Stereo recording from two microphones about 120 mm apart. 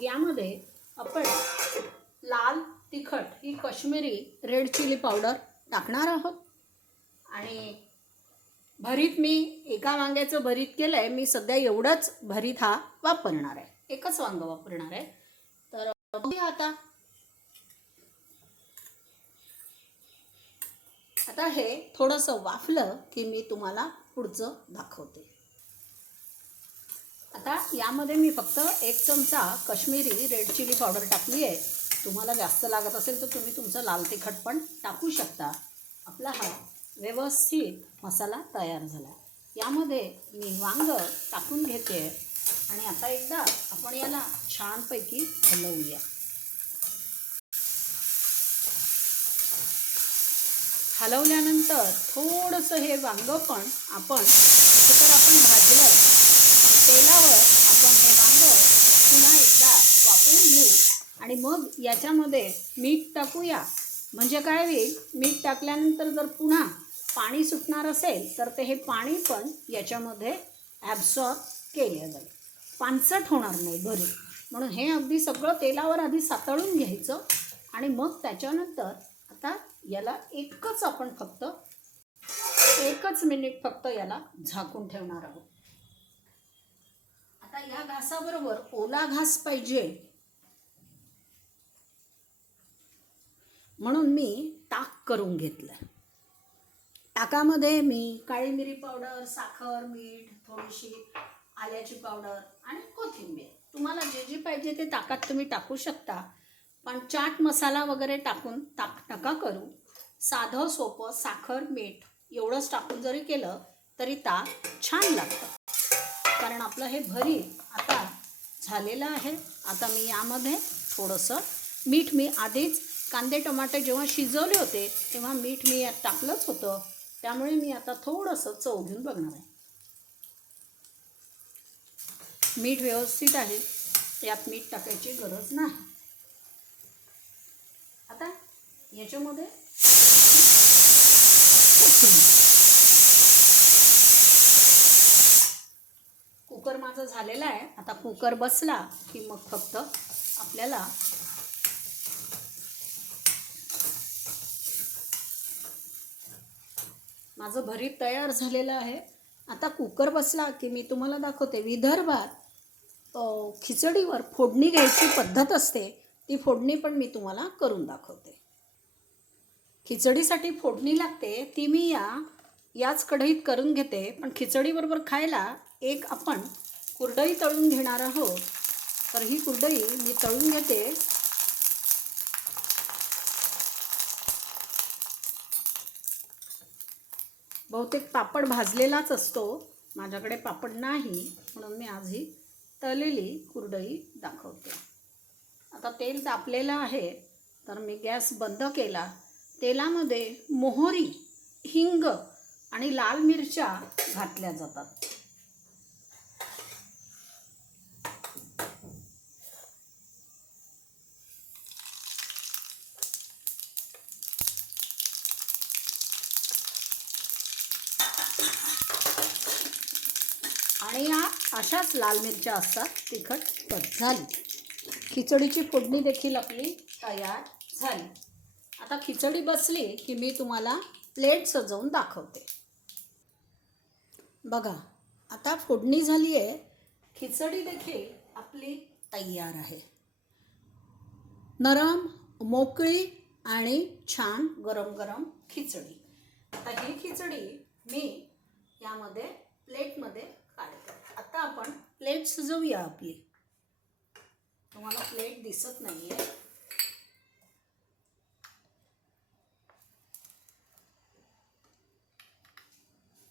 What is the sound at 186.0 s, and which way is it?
Cutlery, 25° right (ahead or behind).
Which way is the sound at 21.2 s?
20° left (ahead or behind).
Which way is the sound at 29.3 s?
5° right (ahead or behind).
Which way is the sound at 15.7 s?
45° left (ahead or behind).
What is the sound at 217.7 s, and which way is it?
Frying, 25° right (ahead or behind).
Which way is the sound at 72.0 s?
25° right (ahead or behind).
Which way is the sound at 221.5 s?
15° left (ahead or behind).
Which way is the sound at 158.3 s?
40° left (ahead or behind).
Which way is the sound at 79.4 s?
10° left (ahead or behind).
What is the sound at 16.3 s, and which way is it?
Speech, 45° left (ahead or behind).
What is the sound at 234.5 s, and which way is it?
A woman's voice, 30° left (ahead or behind).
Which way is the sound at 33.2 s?
15° right (ahead or behind).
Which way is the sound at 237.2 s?
15° right (ahead or behind).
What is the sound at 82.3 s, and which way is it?
Music, 25° right (ahead or behind).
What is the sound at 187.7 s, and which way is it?
Speech, 20° left (ahead or behind).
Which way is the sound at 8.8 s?
10° left (ahead or behind).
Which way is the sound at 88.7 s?
25° left (ahead or behind).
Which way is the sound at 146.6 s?
5° left (ahead or behind).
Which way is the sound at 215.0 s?
30° right (ahead or behind).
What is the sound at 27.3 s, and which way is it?
Speech, 5° right (ahead or behind).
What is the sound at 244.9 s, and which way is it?
A woman's voice, centre (ahead or behind).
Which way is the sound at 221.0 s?
Centre (ahead or behind).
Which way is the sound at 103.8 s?
5° left (ahead or behind).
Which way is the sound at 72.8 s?
5° right (ahead or behind).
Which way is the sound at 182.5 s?
25° right (ahead or behind).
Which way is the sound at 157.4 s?
5° left (ahead or behind).